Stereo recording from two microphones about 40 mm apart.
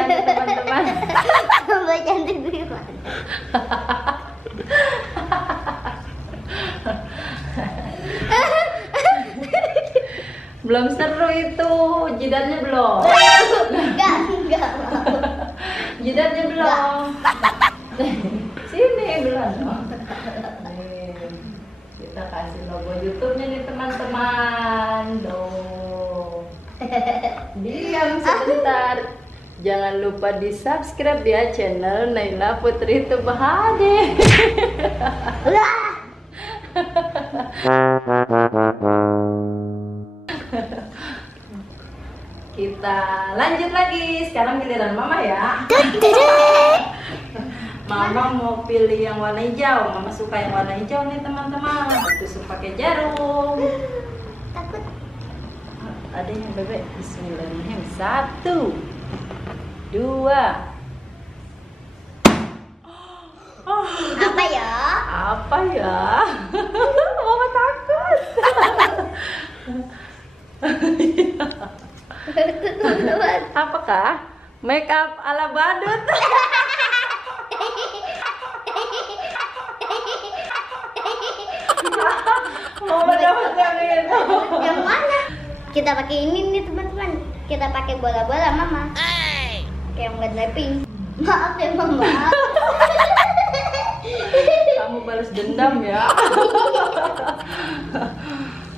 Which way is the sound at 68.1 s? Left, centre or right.
Centre.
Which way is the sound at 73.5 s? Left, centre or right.
Right.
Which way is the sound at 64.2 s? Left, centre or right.
Centre.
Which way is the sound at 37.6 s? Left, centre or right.
Centre.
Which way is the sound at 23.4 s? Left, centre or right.
Centre.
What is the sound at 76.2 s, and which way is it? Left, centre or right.
Laughter, centre.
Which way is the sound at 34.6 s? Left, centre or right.
Centre.